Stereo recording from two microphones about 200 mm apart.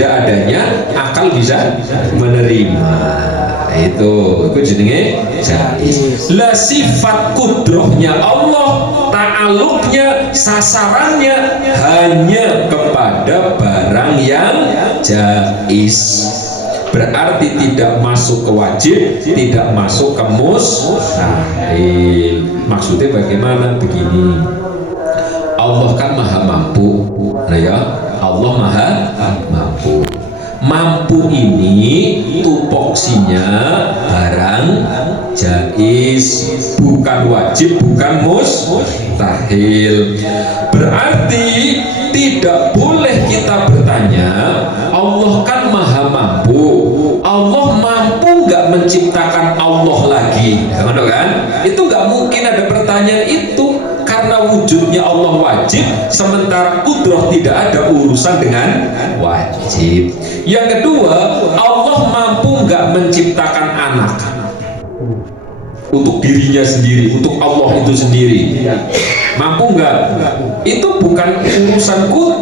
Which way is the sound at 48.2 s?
60° right (ahead or behind).